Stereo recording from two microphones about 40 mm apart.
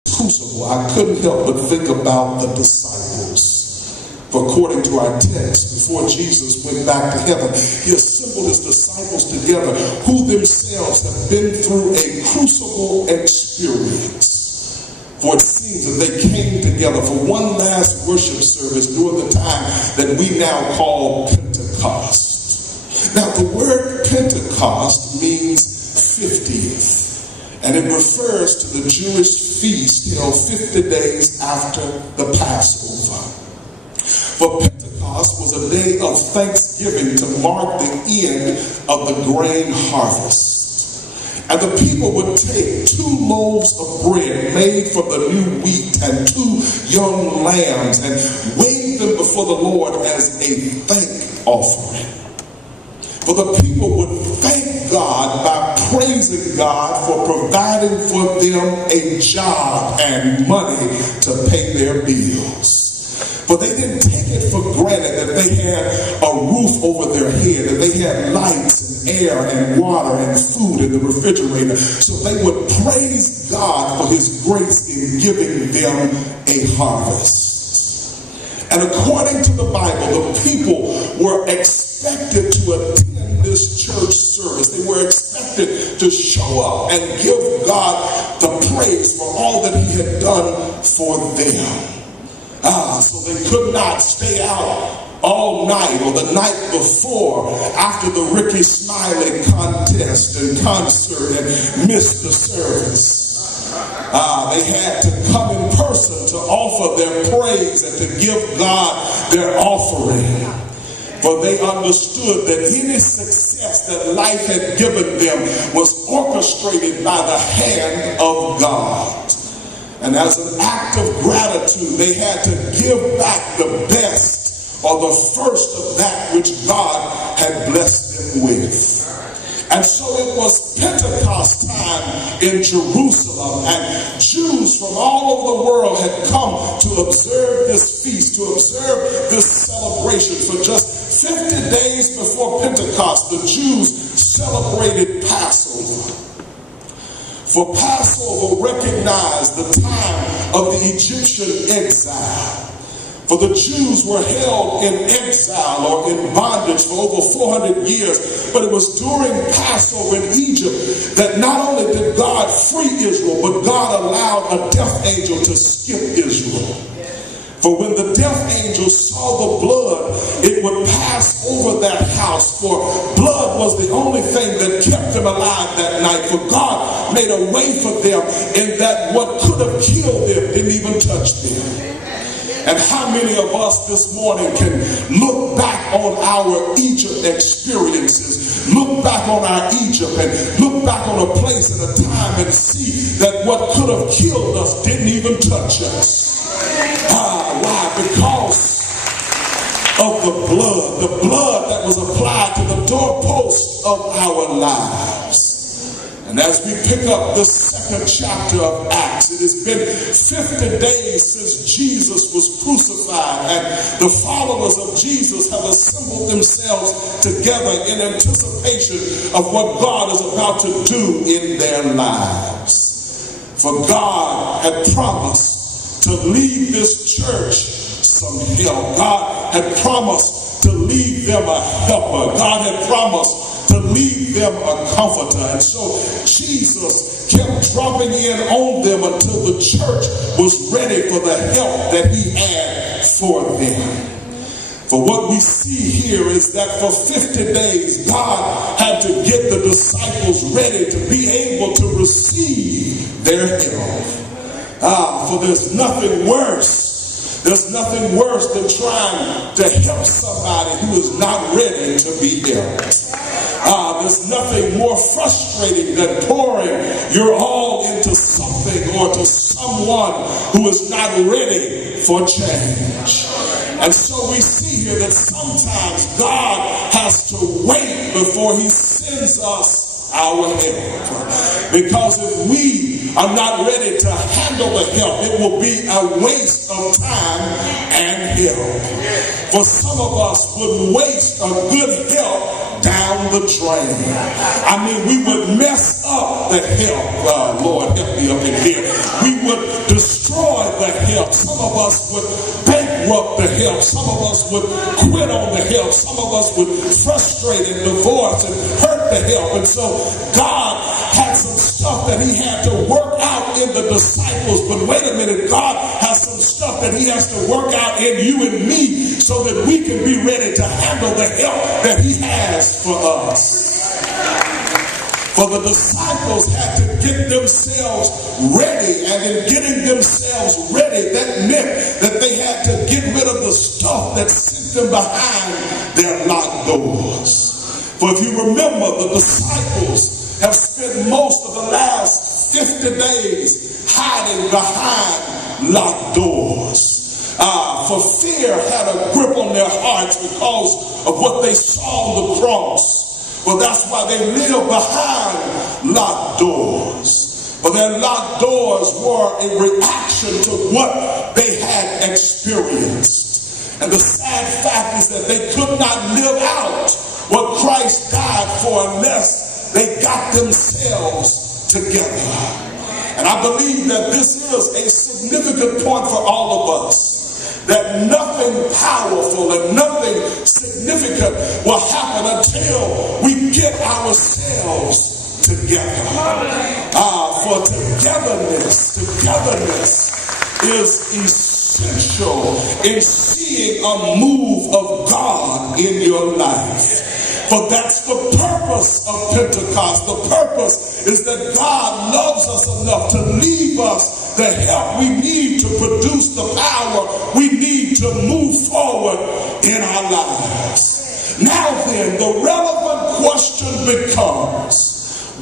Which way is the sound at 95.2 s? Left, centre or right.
Centre.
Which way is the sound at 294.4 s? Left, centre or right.
Left.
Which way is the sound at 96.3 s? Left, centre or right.
Right.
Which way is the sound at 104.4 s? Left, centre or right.
Right.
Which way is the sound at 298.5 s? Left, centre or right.
Left.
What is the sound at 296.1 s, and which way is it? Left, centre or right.
A man's voice, left.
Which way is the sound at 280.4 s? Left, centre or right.
Right.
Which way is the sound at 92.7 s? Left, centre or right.
Right.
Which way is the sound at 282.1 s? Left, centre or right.
Right.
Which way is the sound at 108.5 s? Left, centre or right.
Left.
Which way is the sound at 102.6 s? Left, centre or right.
Left.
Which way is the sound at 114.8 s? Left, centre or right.
Left.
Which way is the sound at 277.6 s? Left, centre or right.
Left.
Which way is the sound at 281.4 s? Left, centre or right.
Left.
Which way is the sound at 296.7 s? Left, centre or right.
Right.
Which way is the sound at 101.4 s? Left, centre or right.
Left.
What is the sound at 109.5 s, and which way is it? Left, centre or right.
A man's voice, centre.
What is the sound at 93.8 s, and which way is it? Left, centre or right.
Music, left.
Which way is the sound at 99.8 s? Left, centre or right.
Right.